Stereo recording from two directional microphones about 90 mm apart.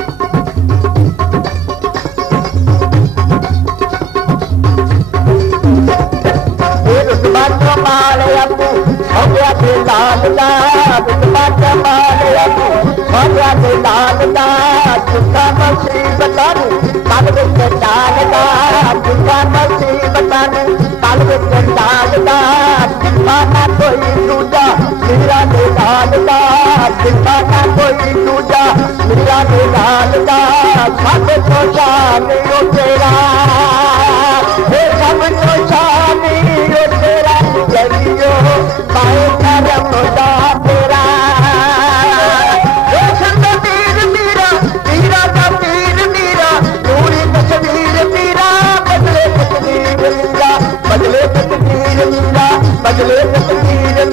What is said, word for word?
बदले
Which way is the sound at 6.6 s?
40° right (ahead or behind).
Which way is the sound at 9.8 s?
35° right (ahead or behind).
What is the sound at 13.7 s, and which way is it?
Music, 40° right (ahead or behind).